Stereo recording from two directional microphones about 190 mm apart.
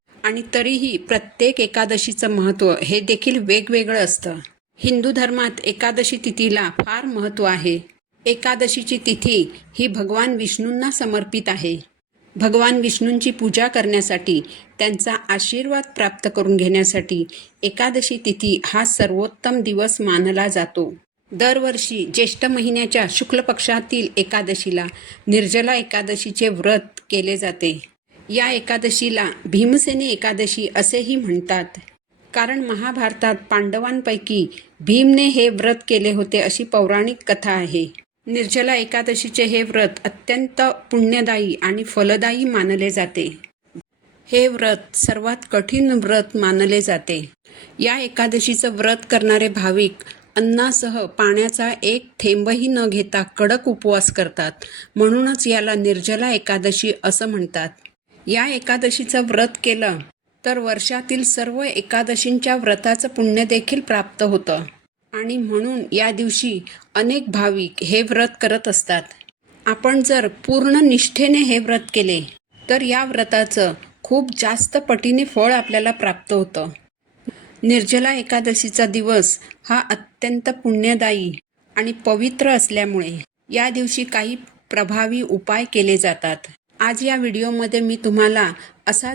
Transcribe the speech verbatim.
आणि तरीही प्रत्येक एकादशीचं महत्त्व हे देखील वेगवेगळं असतं. हिंदू धर्मात एकादशी तिथीला फार महत्त्व आहे. एकादशीची तिथी ही भगवान विष्णूंना समर्पित आहे. भगवान विष्णूंची पूजा करण्यासाठी, त्यांचा आशीर्वाद प्राप्त करून घेण्यासाठी एकादशी तिथी हा सर्वोत्तम दिवस मानला जातो. दरवर्षी ज्येष्ठ महिन्याच्या शुक्ल पक्षातील एकादशीला निर्जला एकादशीचे व्रत केले जाते. या एकादशीला भीमसेनी एकादशी असेही म्हणतात, कारण महाभारतात पांडवांपैकी भीमने हे व्रत केले होते अशी पौराणिक कथा आहे. निर्जला एकादशीचे हे व्रत अत्यंत पुण्यदायी आणि फलदायी मानले जाते. हे व्रत सर्वात कठीण व्रत मानले जाते. या एकादशीचं व्रत करणारे भाविक अन्नासह पाण्याचा एक थेंबही न घेता कडक उपवास करतात. म्हणूनच याला निर्जला एकादशी असं म्हणतात. या एकादशीचं व्रत केलं तर वर्षातील सर्व एकादशींच्या व्रताचं पुण्य देखील प्राप्त होतं आणि म्हणून या दिवशी अनेक भाविक हे व्रत करत असतात. आपण जर पूर्ण निष्ठेने हे व्रत केले तर या व्रताचं खूप जास्त पटीने फळ आपल्याला प्राप्त होतं. निर्जला एकादशीचा दिवस हा अत्यंत पुण्यदायी आणि पवित्र असल्यामुळे या दिवशी काही प्रभावी उपाय केले जातात. आज या व्हिडिओमध्ये मी तुम्हाला असा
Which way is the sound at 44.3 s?
50° right (ahead or behind).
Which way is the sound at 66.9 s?
50° right (ahead or behind).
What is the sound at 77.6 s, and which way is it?
A woman's voice, 45° right (ahead or behind).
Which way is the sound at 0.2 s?
50° right (ahead or behind).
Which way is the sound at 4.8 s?
55° right (ahead or behind).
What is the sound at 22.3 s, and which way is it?
Speech, 45° right (ahead or behind).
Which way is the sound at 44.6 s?
50° right (ahead or behind).